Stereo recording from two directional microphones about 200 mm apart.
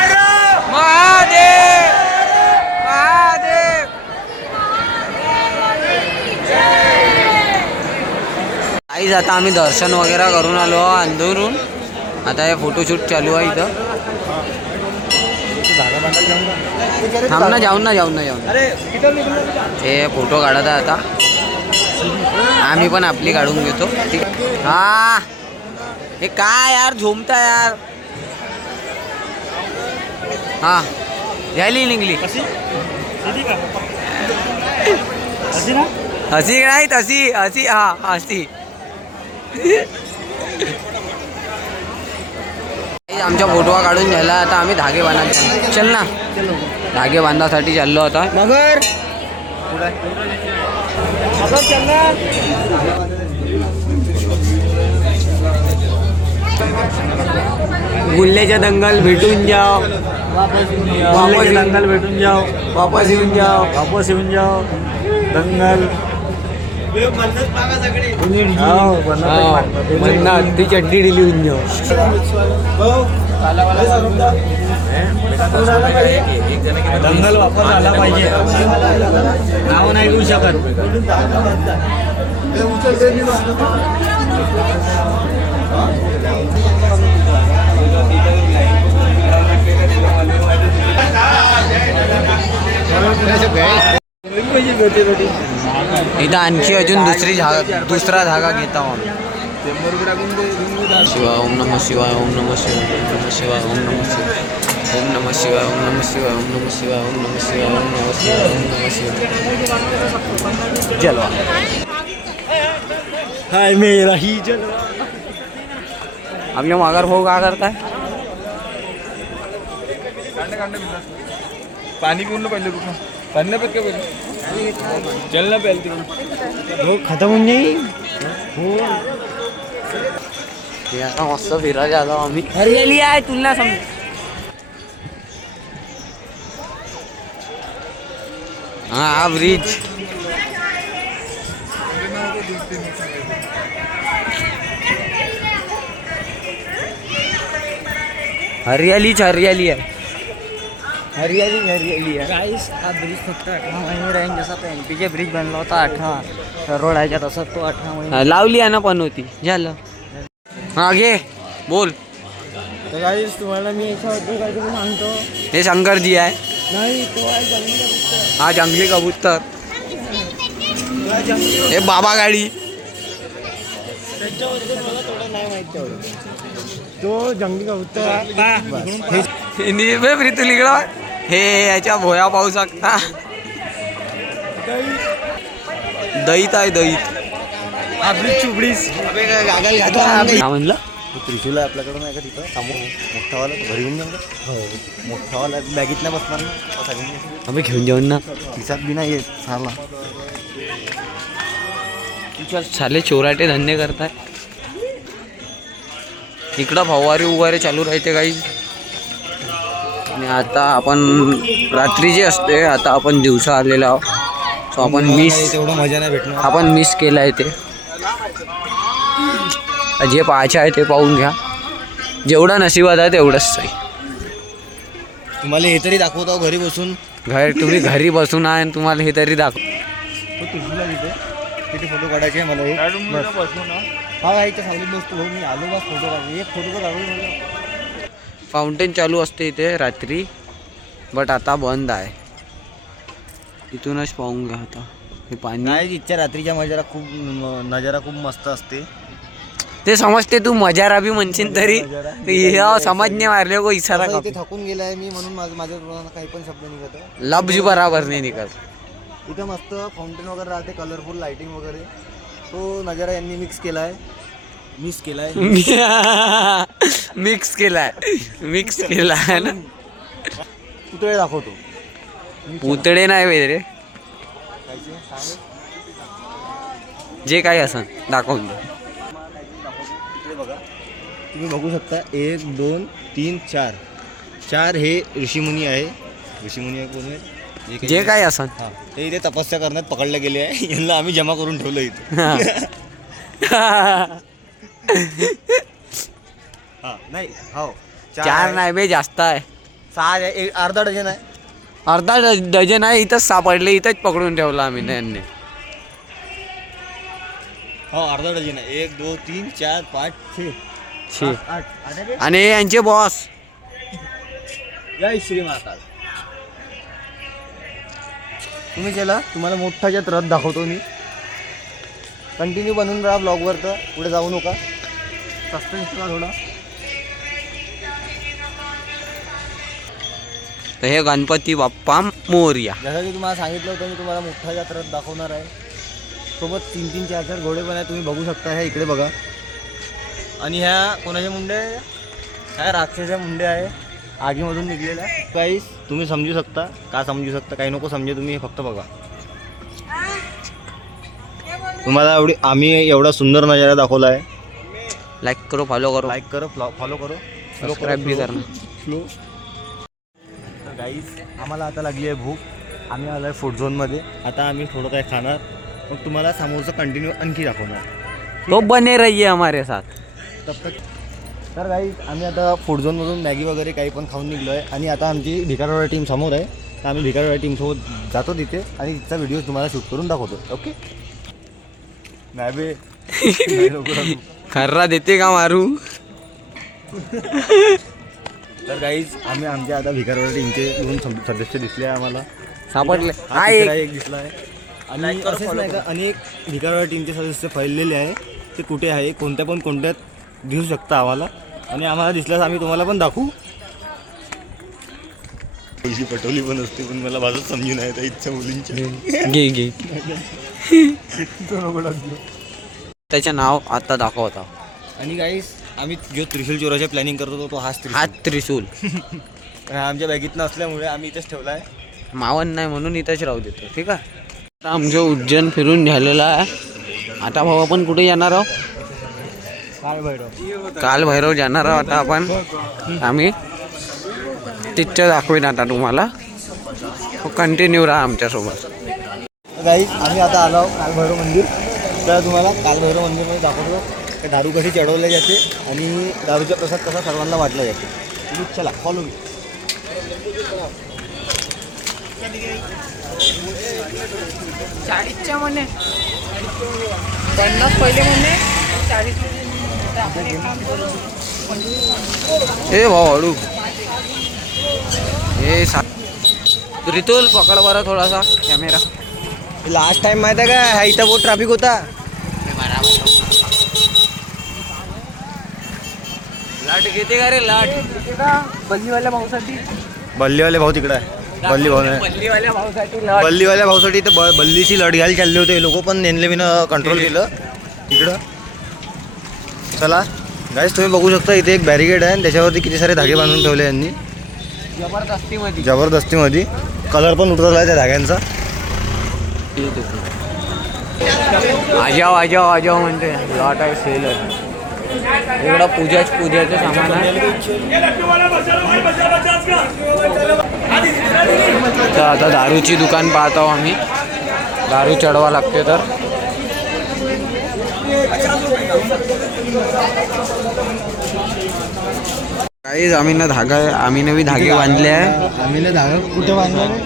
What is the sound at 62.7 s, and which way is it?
Speech, 15° left (ahead or behind).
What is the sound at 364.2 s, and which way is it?
A man's voice, 40° left (ahead or behind).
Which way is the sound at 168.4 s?
5° right (ahead or behind).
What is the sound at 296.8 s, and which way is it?
A man's voice, 30° right (ahead or behind).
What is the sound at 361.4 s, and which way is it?
Speech, centre (ahead or behind).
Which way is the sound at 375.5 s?
10° left (ahead or behind).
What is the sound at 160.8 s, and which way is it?
Speech, 20° right (ahead or behind).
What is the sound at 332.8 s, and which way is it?
Speech, 25° right (ahead or behind).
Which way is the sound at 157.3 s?
25° right (ahead or behind).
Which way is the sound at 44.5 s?
10° right (ahead or behind).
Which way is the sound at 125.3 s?
30° left (ahead or behind).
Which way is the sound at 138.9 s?
5° left (ahead or behind).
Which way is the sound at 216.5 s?
20° right (ahead or behind).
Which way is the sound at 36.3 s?
10° right (ahead or behind).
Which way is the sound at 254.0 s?
25° right (ahead or behind).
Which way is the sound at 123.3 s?
20° left (ahead or behind).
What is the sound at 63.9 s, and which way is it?
A man's voice, 10° right (ahead or behind).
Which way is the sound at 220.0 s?
15° right (ahead or behind).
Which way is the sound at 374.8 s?
40° right (ahead or behind).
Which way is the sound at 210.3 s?
5° left (ahead or behind).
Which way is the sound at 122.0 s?
Centre (ahead or behind).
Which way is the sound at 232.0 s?
60° right (ahead or behind).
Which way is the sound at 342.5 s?
20° right (ahead or behind).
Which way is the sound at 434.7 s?
20° right (ahead or behind).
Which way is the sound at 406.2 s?
25° right (ahead or behind).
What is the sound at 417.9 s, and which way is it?
A man's voice, 5° left (ahead or behind).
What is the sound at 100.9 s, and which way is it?
Speech, 20° left (ahead or behind).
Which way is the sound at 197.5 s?
20° right (ahead or behind).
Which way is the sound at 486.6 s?
20° right (ahead or behind).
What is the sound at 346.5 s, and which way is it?
Speech, 20° right (ahead or behind).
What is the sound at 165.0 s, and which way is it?
Speech, 15° right (ahead or behind).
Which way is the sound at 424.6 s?
30° right (ahead or behind).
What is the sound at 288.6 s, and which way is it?
Speech, 55° right (ahead or behind).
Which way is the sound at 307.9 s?
55° right (ahead or behind).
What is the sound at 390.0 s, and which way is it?
Speech, 60° right (ahead or behind).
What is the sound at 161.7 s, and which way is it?
A man's voice, centre (ahead or behind).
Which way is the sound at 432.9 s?
25° right (ahead or behind).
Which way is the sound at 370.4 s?
50° left (ahead or behind).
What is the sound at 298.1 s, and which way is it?
Speech, 10° right (ahead or behind).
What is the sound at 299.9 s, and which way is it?
A man's voice, 5° right (ahead or behind).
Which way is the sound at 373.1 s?
30° right (ahead or behind).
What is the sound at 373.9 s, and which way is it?
Speech, 15° right (ahead or behind).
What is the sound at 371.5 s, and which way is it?
Speech, 10° right (ahead or behind).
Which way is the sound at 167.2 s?
50° right (ahead or behind).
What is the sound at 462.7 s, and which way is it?
Speech, 15° right (ahead or behind).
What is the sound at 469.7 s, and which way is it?
Speech, 25° left (ahead or behind).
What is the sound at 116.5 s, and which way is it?
A man's voice, 10° right (ahead or behind).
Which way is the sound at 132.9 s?
5° right (ahead or behind).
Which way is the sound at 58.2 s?
10° left (ahead or behind).